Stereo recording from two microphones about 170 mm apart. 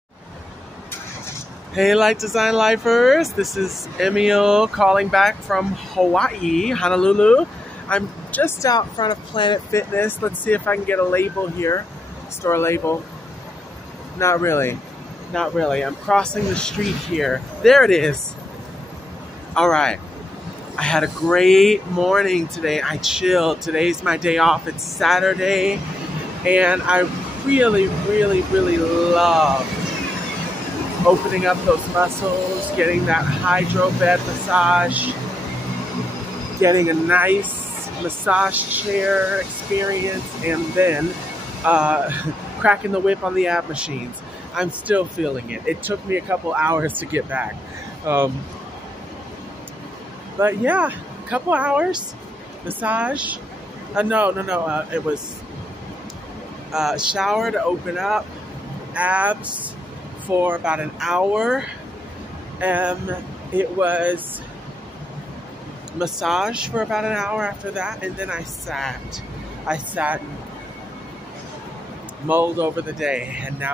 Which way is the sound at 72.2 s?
10° right (ahead or behind).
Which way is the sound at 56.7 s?
5° right (ahead or behind).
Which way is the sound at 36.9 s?
10° right (ahead or behind).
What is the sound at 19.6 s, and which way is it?
Speech, 5° left (ahead or behind).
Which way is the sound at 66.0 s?
5° right (ahead or behind).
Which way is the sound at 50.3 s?
10° right (ahead or behind).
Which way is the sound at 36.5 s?
20° right (ahead or behind).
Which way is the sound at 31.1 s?
5° right (ahead or behind).